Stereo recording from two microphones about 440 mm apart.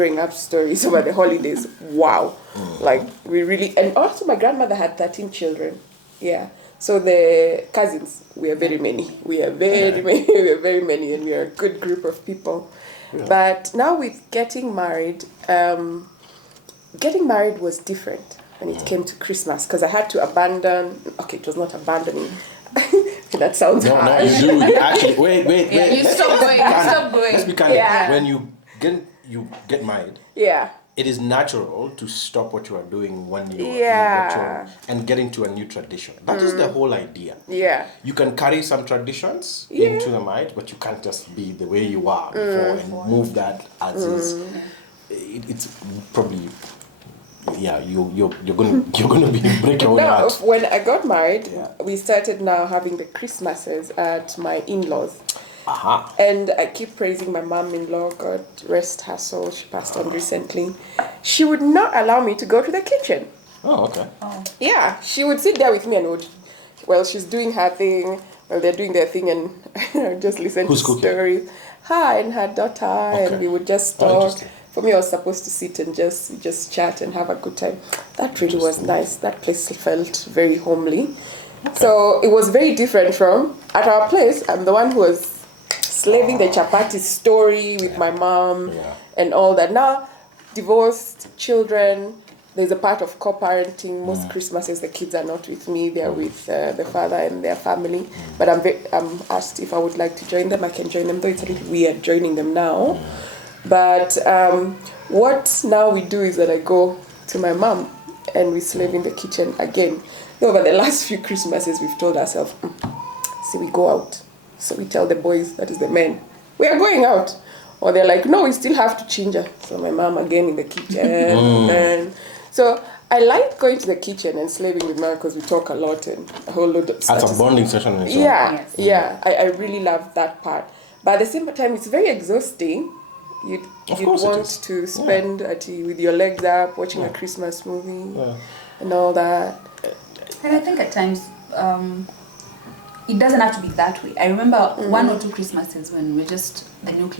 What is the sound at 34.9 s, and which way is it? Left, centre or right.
Speech, left.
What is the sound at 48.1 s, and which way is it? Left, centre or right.
Speech, left.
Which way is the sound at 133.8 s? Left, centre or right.
Left.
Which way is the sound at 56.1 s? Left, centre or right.
Centre.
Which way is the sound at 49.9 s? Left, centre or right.
Centre.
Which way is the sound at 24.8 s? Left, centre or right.
Left.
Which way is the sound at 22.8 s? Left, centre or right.
Centre.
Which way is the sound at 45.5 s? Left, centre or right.
Left.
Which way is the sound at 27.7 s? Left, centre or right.
Centre.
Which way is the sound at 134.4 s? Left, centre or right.
Centre.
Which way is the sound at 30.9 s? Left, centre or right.
Left.